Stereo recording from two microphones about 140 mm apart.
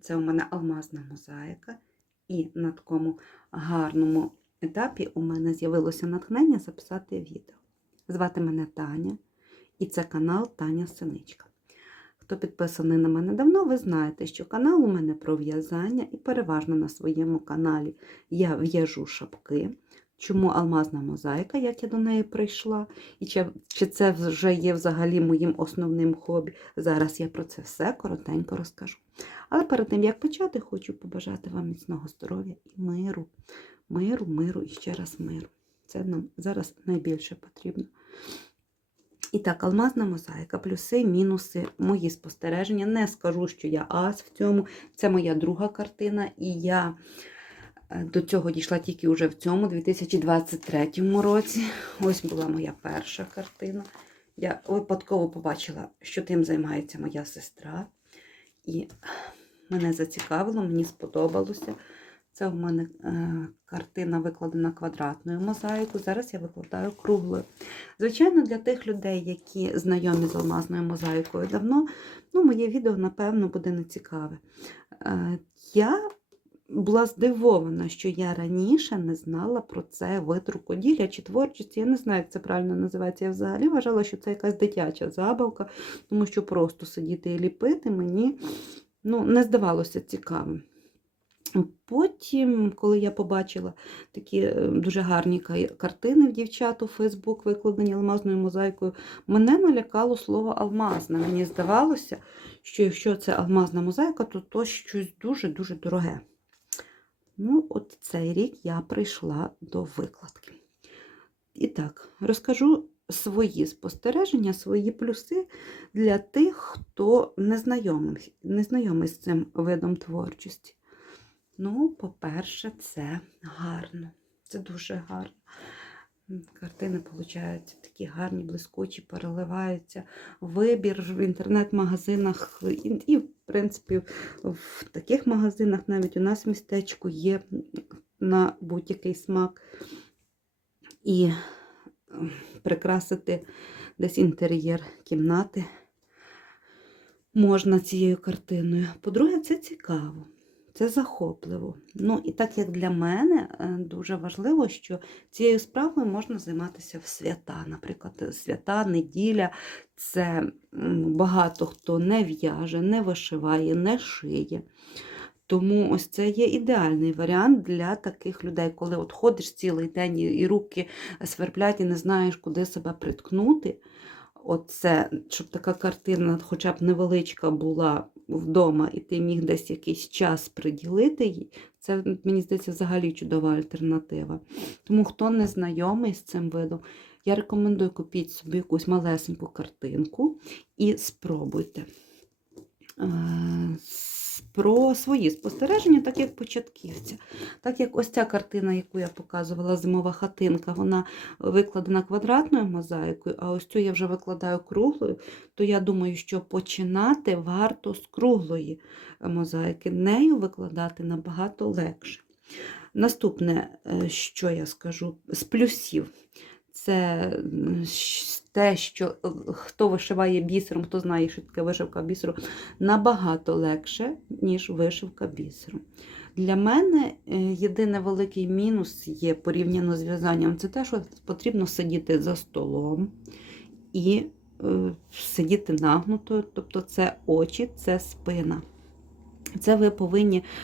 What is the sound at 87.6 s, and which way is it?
Speech, 25° right (ahead or behind).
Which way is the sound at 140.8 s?
30° right (ahead or behind).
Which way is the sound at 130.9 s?
20° right (ahead or behind).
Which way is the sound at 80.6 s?
40° right (ahead or behind).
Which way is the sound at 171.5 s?
15° right (ahead or behind).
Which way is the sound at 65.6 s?
10° right (ahead or behind).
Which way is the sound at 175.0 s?
35° right (ahead or behind).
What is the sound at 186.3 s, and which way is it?
Speech, 50° right (ahead or behind).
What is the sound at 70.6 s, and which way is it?
Speech, 10° right (ahead or behind).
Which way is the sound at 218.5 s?
15° right (ahead or behind).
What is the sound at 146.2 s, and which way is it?
Wheeze, 10° right (ahead or behind).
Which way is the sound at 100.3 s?
15° right (ahead or behind).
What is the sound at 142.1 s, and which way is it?
Speech, 40° right (ahead or behind).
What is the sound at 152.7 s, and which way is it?
Speech, 15° right (ahead or behind).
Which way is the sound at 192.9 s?
60° right (ahead or behind).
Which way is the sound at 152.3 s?
25° right (ahead or behind).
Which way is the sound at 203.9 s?
30° right (ahead or behind).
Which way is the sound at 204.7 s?
50° right (ahead or behind).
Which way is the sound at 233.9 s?
50° right (ahead or behind).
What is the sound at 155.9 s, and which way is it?
Speech, 15° right (ahead or behind).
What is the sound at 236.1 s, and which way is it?
Speech, 80° right.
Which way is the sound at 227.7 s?
Centre (ahead or behind).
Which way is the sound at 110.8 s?
45° right (ahead or behind).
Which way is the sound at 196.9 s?
50° right (ahead or behind).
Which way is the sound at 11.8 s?
15° right (ahead or behind).